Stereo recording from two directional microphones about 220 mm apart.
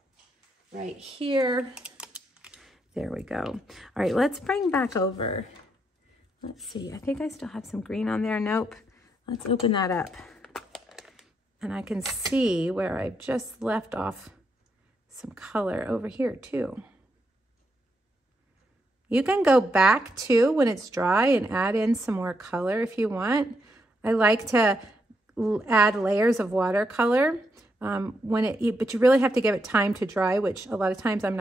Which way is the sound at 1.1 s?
20° right (ahead or behind).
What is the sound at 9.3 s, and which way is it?
Speech, 20° left (ahead or behind).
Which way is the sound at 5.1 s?
25° left (ahead or behind).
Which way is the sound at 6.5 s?
Centre (ahead or behind).